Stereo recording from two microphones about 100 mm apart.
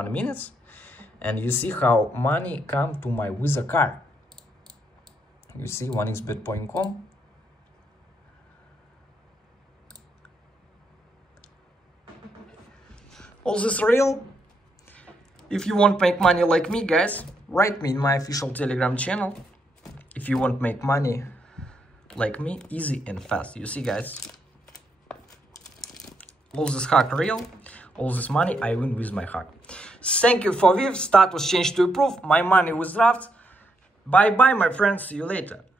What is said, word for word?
minutes, and you see how money come to my Visa card. You see one x bet point com. All this real. If you want to make money like me, guys, write me in my official Telegram channel. If you want to make money like me, easy and fast. You see, guys, all this hack real, all this money I win with my hack. Thank you for V I V. Status changed to approved. My money with drafts. Bye bye, my friends. See you later.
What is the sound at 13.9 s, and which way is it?
Speech, 30° left (ahead or behind).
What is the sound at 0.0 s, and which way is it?
Speech, 15° left (ahead or behind).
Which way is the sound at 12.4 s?
10° left (ahead or behind).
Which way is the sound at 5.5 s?
25° left (ahead or behind).